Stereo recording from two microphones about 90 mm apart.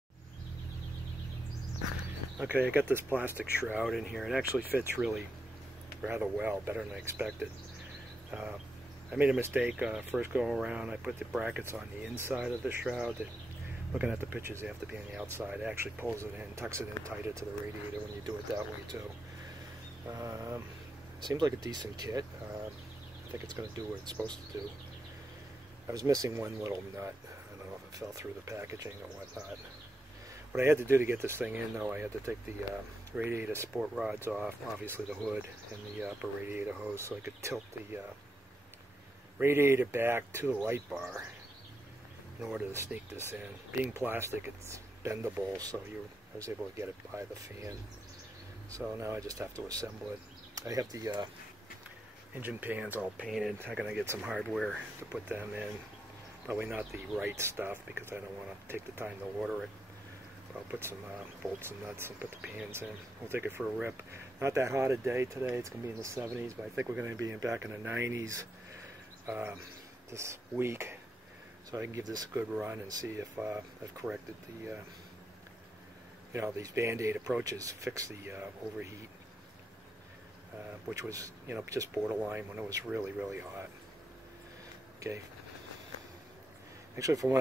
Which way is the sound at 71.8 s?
40° right (ahead or behind).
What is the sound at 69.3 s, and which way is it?
Speech, 20° right (ahead or behind).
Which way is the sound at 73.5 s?
35° right (ahead or behind).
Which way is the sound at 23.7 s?
55° right (ahead or behind).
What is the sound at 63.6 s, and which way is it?
Speech, 20° right (ahead or behind).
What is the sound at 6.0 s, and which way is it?
Speech, 15° right (ahead or behind).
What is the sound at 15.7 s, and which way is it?
Speech, 25° right (ahead or behind).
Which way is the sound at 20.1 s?
35° right (ahead or behind).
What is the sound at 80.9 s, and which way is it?
Speech, 40° right (ahead or behind).